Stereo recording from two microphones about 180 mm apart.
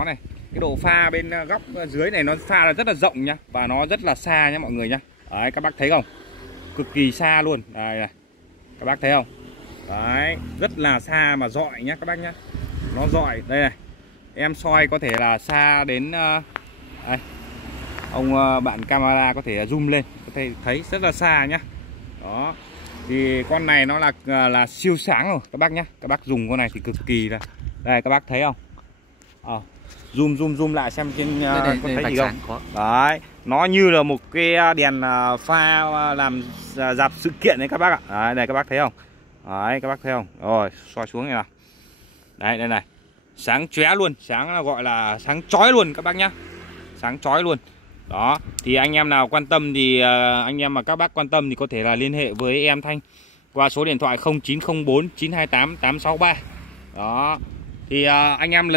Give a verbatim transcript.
này, cái độ pha bên góc dưới này nó pha là rất là rộng nhá, và nó rất là xa nhá mọi người nhá. Đấy, các bác thấy không? Cực kỳ xa luôn. Đây này. Các bác thấy không? Đấy, rất là xa mà rọi nhá các bác nhá. Nó rọi đây này. Em soi có thể là xa đến uh, đây. Ông uh, bạn camera có thể zoom lên, có thể thấy rất là xa nhá. Đó. Thì con này nó là uh, là siêu sáng rồi các bác nhá. Các bác dùng con này thì cực kỳ là. Đây các bác thấy không? Ờ. Uh. Zoom zoom zoom lại xem trên uh, đây, đây, có thấy gì không? Có. Đấy, nó như là một cái đèn uh, pha uh, làm uh, dạp sự kiện đấy các bác ạ. Đấy, đây các bác thấy không? Đấy, các bác thấy không? Rồi, soi xuống này nào. Đấy, đây này. Sáng chóe luôn, sáng là gọi là sáng chói luôn các bác nhá. Sáng chói luôn. Đó, thì anh em nào quan tâm thì uh, anh em mà các bác quan tâm thì có thể là liên hệ với em Thanh qua số điện thoại không chín không bốn chín hai tám tám sáu ba. Đó. Thì uh, anh em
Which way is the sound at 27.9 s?
60° left (ahead or behind).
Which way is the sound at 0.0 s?
65° left (ahead or behind).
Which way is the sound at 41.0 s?
15° left (ahead or behind).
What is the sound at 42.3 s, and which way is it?
Speech, 30° left (ahead or behind).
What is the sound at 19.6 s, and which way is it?
Speech, 55° left (ahead or behind).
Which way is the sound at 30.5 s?
15° left (ahead or behind).